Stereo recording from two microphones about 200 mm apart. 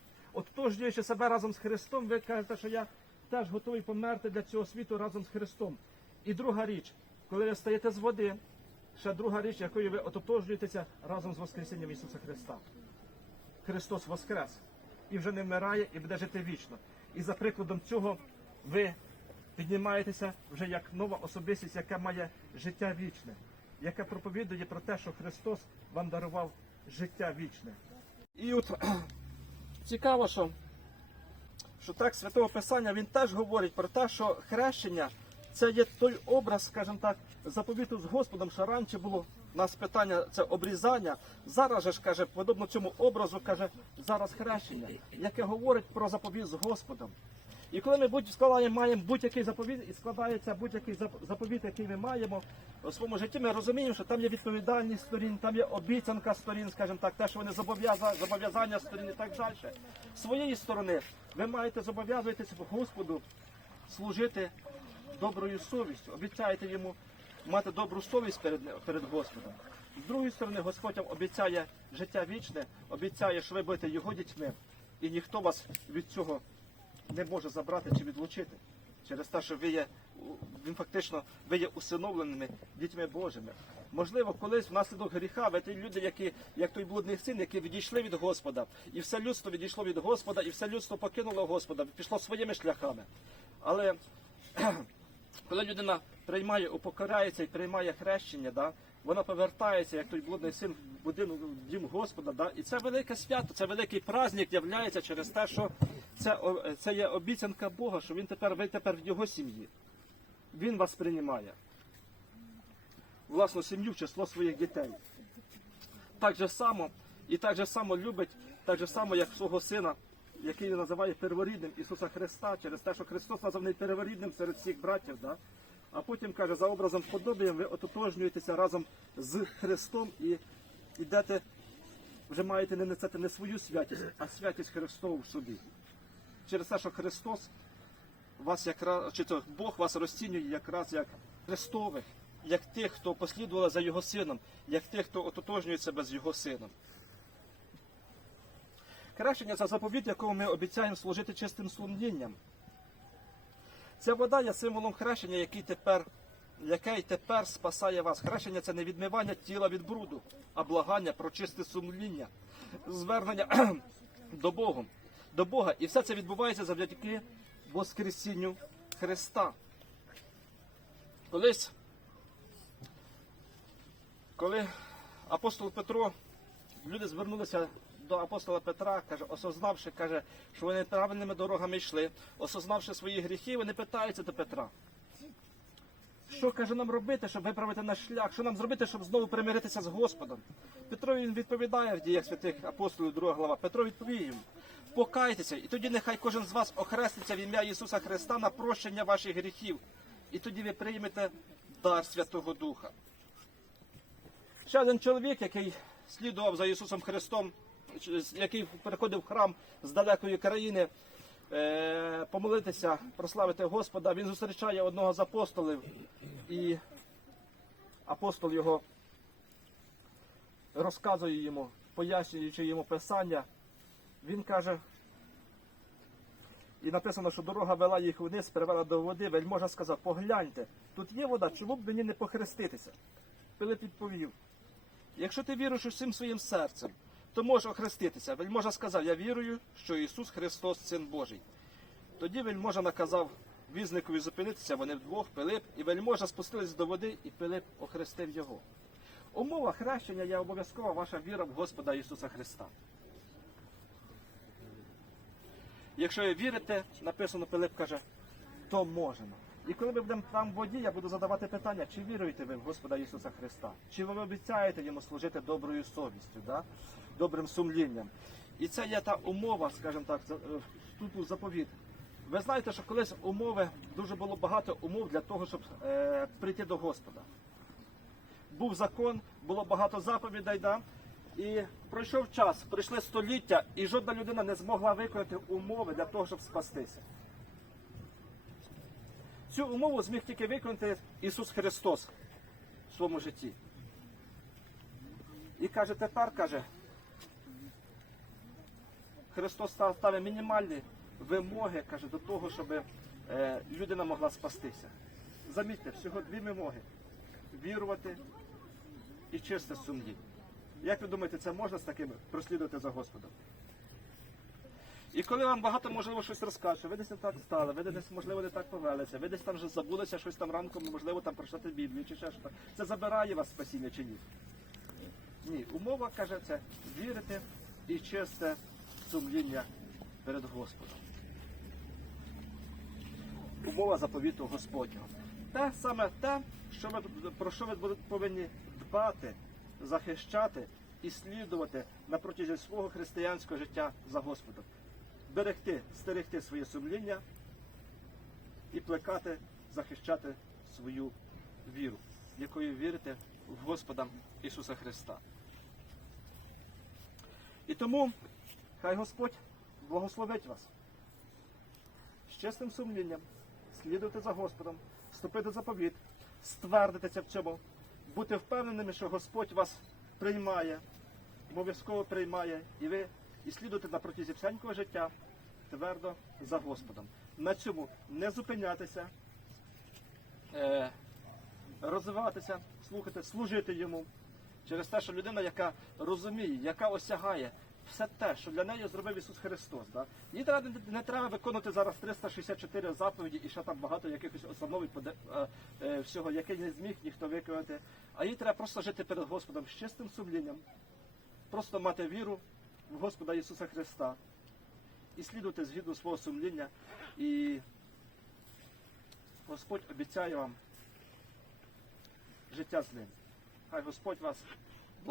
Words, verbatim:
Ототожнюючи себе разом з Христом, ви кажете, що я теж готовий померти для цього світу разом з Христом. І друга річ, коли ви стаєте з води, ще друга річ, якою ви ототожнюєтеся разом з Воскресінням Ісуса Христа. Христос воскрес. І вже не вмирає, і буде жити вічно. І за прикладом цього ви піднімаєтеся вже як нова особистість, яка має життя вічне, яка проповідує про те, що Христос вам дарував життя вічне. І от цікаво, що, що так Святого Писання, він теж говорить про те, що хрещення – це є той образ, скажімо так, заповіту з Господом, що раніше було у нас питання, це обрізання. Зараз же ж, каже, подобно цьому образу, каже, зараз хрещення, яке говорить про заповіт з Господом. І коли ми будь, складаємо, маємо будь-який заповіт, і складається будь-який заповіт, який ми маємо у своєму житті, ми розуміємо, що там є відповідальність сторін, там є обіцянка сторін, скажімо так, те, що вони зобов'язання, зобов'язання сторін і так далі. З своєї сторони, ви маєте зобов'язуватися Господу служити доброю совістю, обіцяєте йому мати добру совість перед, перед Господом. З другої сторони, Господь вам обіцяє життя вічне, обіцяє, що ви будете його дітьми, і ніхто вас від цього не може забрати чи відлучити. Через те, що ви є, він фактично, ви є усиновленими дітьми Божими. Можливо, колись внаслідок гріха ви ті люди, які, як той блудний син, які відійшли від Господа, і все людство відійшло від Господа, і все людство покинуло Господа, пішло своїми шляхами. Але коли людина приймає, упокоряється і приймає хрещення, да, вона повертається, як той блудний син, в будинок, в дім Господа. Да, і це велике свято, це великий праздник являється через те, що це, це є обіцянка Бога, що він тепер, ви тепер в його сім'ї. Він вас приймає. Власну сім'ю в число своїх дітей. Так же само, і так же само любить, так же само, як свого сина, який він називає перворідним, Ісуса Христа, через те, що Христос названий перворідним серед всіх братів. Да? А потім, каже, за образом подобієм ви ототожнюєтеся разом з Христом і йдете, вже маєте не несете не свою святість, а святість Христову в собі. Через те, що Христос вас якраз, чи то Бог вас розцінює якраз як Христових, як тих, хто послідували за Його Сином, як тих, хто ототожнює себе з Його Сином. Хрещення – це заповіт, якого ми обіцяємо служити чистим сумлінням. Ця вода є символом хрещення, який тепер, який тепер спасає вас. Хрещення – це не відмивання тіла від бруду, а благання про чисте сумління, звернення до Бога. До Бога. І все це відбувається завдяки Воскресінню Христа. Колись, коли апостол Петро, люди звернулися до апостола Петра, каже, осознавши, каже, що вони правильними дорогами йшли, осознавши свої гріхи, вони питаються до Петра. Що, каже, нам робити, щоб виправити наш шлях? Що нам зробити, щоб знову примиритися з Господом? Петро він відповідає в Діях святих апостолів, друга глава. Петро відповів їм: покайтеся, і тоді нехай кожен з вас охреститься в ім'я Ісуса Христа на прощення ваших гріхів. І тоді ви приймете дар Святого Духа. Ще один чоловік, який слідував за Ісусом Христом, який переходив в храм з далекої країни, е, помолитися, прославити Господа, він зустрічає одного з апостолів, і апостол його розказую йому, пояснюючи йому Писання, він каже, і написано, що дорога вела їх вниз, привела до води. Вельможа сказав, погляньте, тут є вода, чому б мені не похреститися? Пилип відповів, якщо ти віруєш усім своїм серцем, то можеш охреститися. Вельможа сказав, я вірую, що Ісус Христос – Син Божий. Тоді вельможа наказав візникові зупинитися, вони вдвох, Пилип і вельможа спустились до води, і Пилип охрестив його. Умова хрещення є обов'язкова ваша віра в Господа Ісуса Христа. Якщо ви вірите, написано, Пилип каже, то можемо. І коли ми будемо там в воді, я буду задавати питання, чи віруєте ви в Господа Ісуса Христа? Чи ви обіцяєте Йому служити доброю совістю, да? Добрим сумлінням? І це є та умова, скажімо так, вступу в заповіт. Ви знаєте, що колись умови, дуже було багато умов для того, щоб е, прийти до Господа. Був закон, було багато заповідей, да? І пройшов час, пройшли століття, і жодна людина не змогла виконати умови для того, щоб спастися. Цю умову зміг тільки виконати Ісус Христос в своєму житті. І каже, тепер, каже, Христос ставить мінімальні вимоги, каже, до того, щоб е, людина могла спастися. Замітьте, всього дві вимоги. Вірувати і чисте сумління. Як ви думаєте, це можна з таким прослідувати за Господом? І коли вам багато, можливо, щось розкаже, ви десь не так стали, ви десь, можливо, не так повелися, ви десь там вже забулися, щось там ранком, можливо, там прочитати Біблію, чи ще щось. Це забирає вас спасіння чи ні? Ні. Умова, каже, це вірити і чисте сумління перед Господом. Умова заповіту Господнього. Те саме те, що ви, про що ви повинні дбати, захищати і слідувати на протязі свого християнського життя за Господом. Берегти, стерегти своє сумління і плекати, захищати свою віру, якою вірите в Господа Ісуса Христа. І тому хай Господь благословить вас з чистим сумлінням, слідувати за Господом, вступити в заповіт, ствердитися в цьому, бути впевненими, що Господь вас приймає, обов'язково приймає, і ви і слідуєте на протязі всенького життя твердо за Господом. На цьому не зупинятися, е, розвиватися, слухати, служити Йому. Через те, що людина, яка розуміє, яка осягає все те, що для неї зробив Ісус Христос. Да? Їй треба, не треба виконувати зараз триста шістдесят чотири заповіді і ще там багато якихось установ е, всього, яке не зміг ніхто виконати. А їй треба просто жити перед Господом з чистим сумлінням, просто мати віру в Господа Ісуса Христа і слідувати згідно свого сумління. І Господь обіцяє вам життя з ним. Хай Господь вас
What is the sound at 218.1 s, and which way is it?
Speech, 10° right (ahead or behind).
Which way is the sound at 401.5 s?
Centre (ahead or behind).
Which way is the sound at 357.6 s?
10° right (ahead or behind).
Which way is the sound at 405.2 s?
Centre (ahead or behind).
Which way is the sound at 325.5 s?
Centre (ahead or behind).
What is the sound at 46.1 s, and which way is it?
Speech, 5° right (ahead or behind).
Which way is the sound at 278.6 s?
Centre (ahead or behind).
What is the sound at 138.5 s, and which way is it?
Speech, centre (ahead or behind).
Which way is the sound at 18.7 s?
15° right (ahead or behind).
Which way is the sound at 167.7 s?
15° right (ahead or behind).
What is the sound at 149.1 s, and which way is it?
Speech, 15° right (ahead or behind).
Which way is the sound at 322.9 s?
Centre (ahead or behind).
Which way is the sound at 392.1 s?
Centre (ahead or behind).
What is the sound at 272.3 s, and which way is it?
Speech, centre (ahead or behind).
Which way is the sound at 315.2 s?
Centre (ahead or behind).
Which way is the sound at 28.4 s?
15° right (ahead or behind).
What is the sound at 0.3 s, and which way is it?
Speech, centre (ahead or behind).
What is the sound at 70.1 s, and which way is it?
Speech, 5° right (ahead or behind).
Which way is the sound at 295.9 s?
15° right (ahead or behind).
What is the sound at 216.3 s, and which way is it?
Speech, 5° right (ahead or behind).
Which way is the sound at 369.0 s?
5° right (ahead or behind).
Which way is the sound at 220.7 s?
15° right (ahead or behind).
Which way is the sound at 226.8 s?
15° right (ahead or behind).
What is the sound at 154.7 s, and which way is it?
Speech, centre (ahead or behind).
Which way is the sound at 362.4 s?
15° right (ahead or behind).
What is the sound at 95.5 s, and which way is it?
A man's voice, 5° left (ahead or behind).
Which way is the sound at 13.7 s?
Centre (ahead or behind).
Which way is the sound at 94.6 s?
5° left (ahead or behind).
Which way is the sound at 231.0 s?
10° right (ahead or behind).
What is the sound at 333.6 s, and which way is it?
Speech, 10° right (ahead or behind).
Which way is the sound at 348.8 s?
Centre (ahead or behind).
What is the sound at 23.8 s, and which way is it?
A man's voice, 5° left (ahead or behind).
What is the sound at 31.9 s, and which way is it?
Speech, 15° right (ahead or behind).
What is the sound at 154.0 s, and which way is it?
Speech, 15° right (ahead or behind).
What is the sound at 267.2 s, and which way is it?
Speech, 5° right (ahead or behind).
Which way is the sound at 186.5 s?
10° right (ahead or behind).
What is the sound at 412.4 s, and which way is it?
A man's voice, centre (ahead or behind).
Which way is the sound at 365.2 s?
10° right (ahead or behind).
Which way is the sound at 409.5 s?
Centre (ahead or behind).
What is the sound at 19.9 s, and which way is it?
Speech, 5° right (ahead or behind).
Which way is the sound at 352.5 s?
Centre (ahead or behind).